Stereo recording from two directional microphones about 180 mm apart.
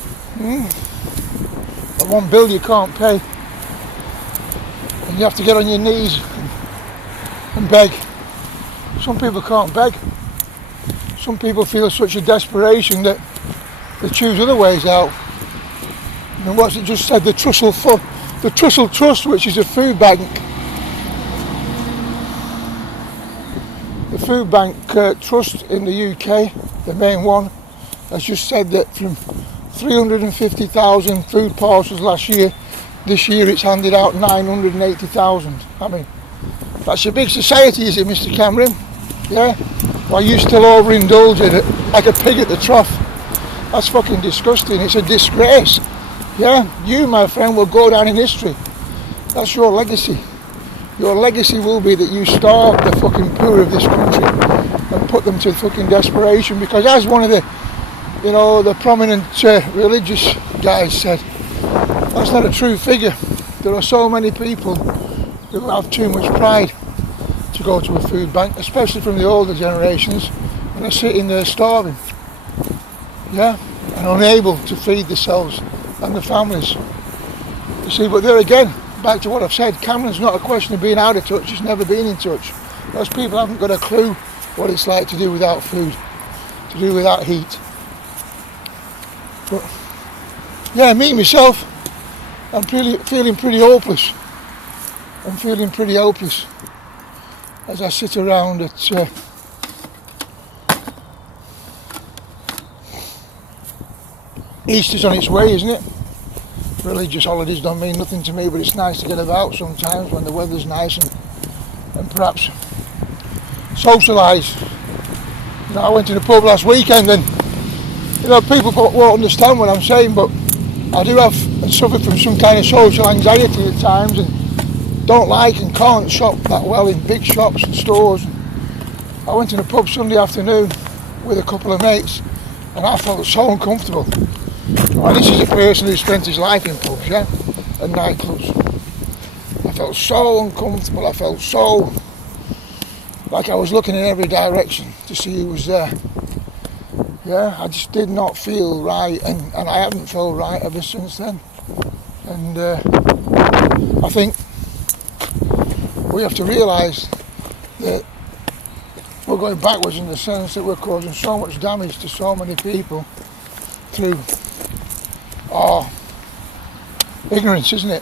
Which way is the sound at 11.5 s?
30° left (ahead or behind).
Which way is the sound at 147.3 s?
25° left (ahead or behind).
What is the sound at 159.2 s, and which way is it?
Speech, 30° left (ahead or behind).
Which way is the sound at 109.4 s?
15° left (ahead or behind).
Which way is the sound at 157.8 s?
40° left (ahead or behind).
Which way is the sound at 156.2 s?
35° left (ahead or behind).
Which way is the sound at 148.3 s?
35° left (ahead or behind).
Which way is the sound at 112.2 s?
10° left (ahead or behind).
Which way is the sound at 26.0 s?
40° left (ahead or behind).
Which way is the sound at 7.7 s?
15° left (ahead or behind).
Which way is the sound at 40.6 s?
30° left (ahead or behind).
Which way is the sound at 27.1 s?
25° left (ahead or behind).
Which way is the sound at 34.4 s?
35° left (ahead or behind).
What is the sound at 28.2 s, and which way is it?
Speech, 10° left (ahead or behind).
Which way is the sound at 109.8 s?
25° left (ahead or behind).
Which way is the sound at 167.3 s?
40° left (ahead or behind).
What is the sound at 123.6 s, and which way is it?
Speech, 15° left (ahead or behind).